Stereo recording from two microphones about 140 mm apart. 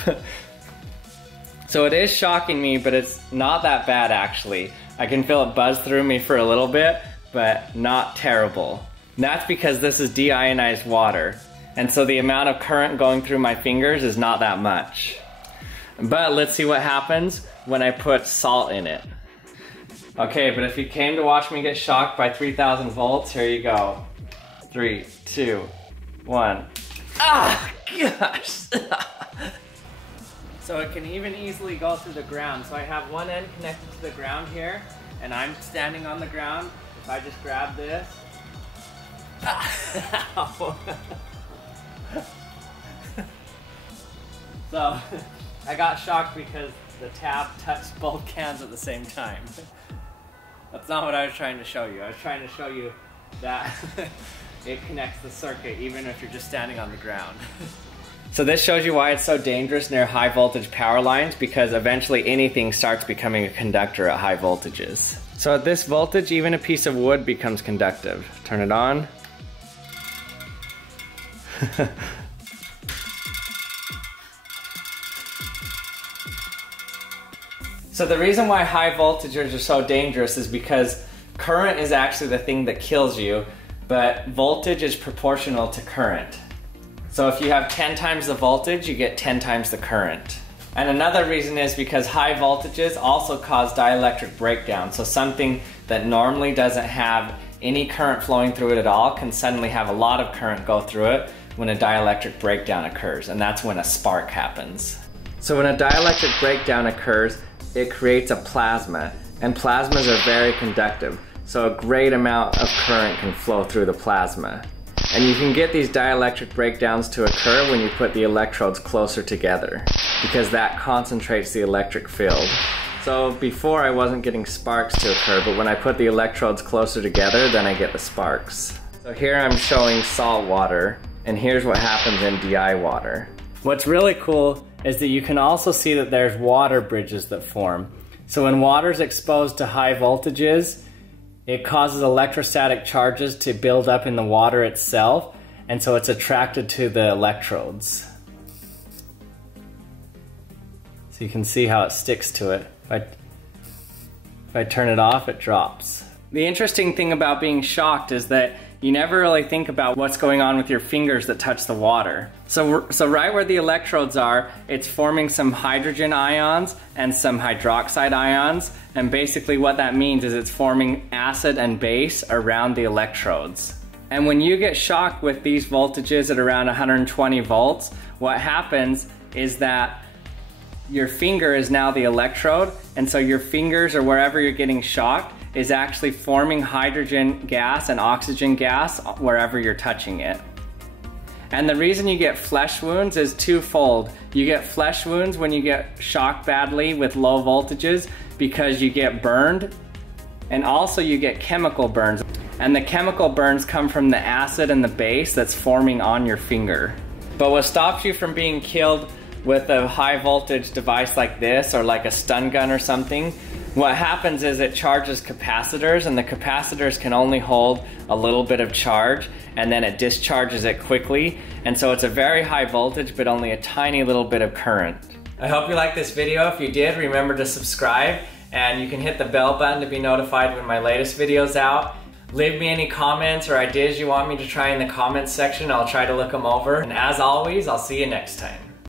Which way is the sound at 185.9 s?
10° right (ahead or behind).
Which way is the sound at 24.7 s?
10° left (ahead or behind).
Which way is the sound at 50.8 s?
Centre (ahead or behind).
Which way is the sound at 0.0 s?
10° left (ahead or behind).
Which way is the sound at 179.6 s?
25° left (ahead or behind).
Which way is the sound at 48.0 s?
Centre (ahead or behind).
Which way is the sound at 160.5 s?
15° left (ahead or behind).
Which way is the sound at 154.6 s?
20° left (ahead or behind).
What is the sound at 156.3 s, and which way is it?
Speech, 10° right (ahead or behind).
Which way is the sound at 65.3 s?
5° right (ahead or behind).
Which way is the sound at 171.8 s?
25° left (ahead or behind).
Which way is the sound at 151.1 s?
15° left (ahead or behind).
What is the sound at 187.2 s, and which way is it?
Speech, 25° left (ahead or behind).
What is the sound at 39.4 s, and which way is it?
Speech, centre (ahead or behind).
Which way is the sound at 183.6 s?
25° left (ahead or behind).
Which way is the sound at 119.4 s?
Centre (ahead or behind).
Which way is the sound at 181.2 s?
25° left (ahead or behind).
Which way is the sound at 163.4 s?
10° right (ahead or behind).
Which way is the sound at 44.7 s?
Centre (ahead or behind).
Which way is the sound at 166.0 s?
25° left (ahead or behind).